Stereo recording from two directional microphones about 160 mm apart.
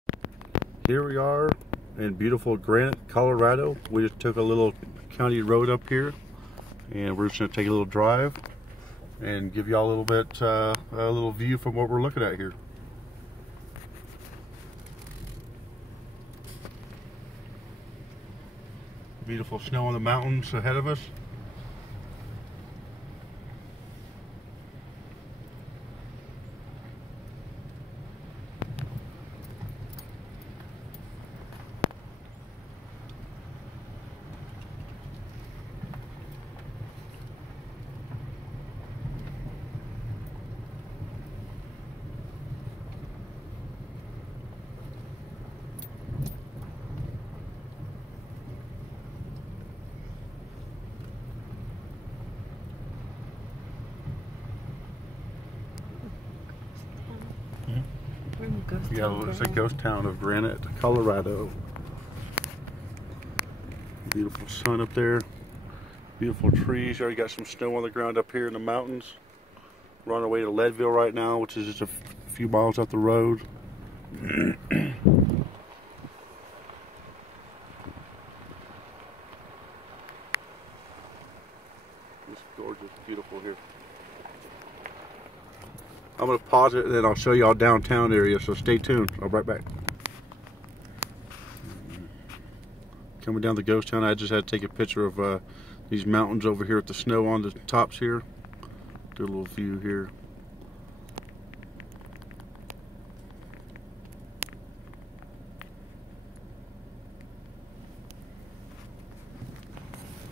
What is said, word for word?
Here we are in beautiful Granite, Colorado. We just took a little county road up here, and we're just going to take a little drive and give y'all a little bit, uh, a little view from what we're looking at here. Beautiful snow on the mountains ahead of us. Yeah, it's a ghost town of Granite, Colorado. Beautiful sun up there. Beautiful trees. You already got some snow on the ground up here in the mountains. We're on our way to Leadville right now, which is just a few miles up the road. It's gorgeous, beautiful here. I'm going to pause it and then I'll show y'all downtown area, so stay tuned. I'll be right back. Coming down the ghost town, I just had to take a picture of uh, these mountains over here with the snow on the tops here. Do a little view here.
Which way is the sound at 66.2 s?
Centre (ahead or behind).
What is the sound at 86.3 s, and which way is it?
Speech, 5° right (ahead or behind).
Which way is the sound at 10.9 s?
Centre (ahead or behind).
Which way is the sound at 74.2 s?
15° left (ahead or behind).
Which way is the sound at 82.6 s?
35° right (ahead or behind).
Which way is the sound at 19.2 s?
Centre (ahead or behind).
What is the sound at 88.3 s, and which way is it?
Speech, centre (ahead or behind).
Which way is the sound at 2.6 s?
Centre (ahead or behind).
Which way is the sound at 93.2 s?
Centre (ahead or behind).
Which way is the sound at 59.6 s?
15° left (ahead or behind).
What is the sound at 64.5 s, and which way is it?
Speech, 5° left (ahead or behind).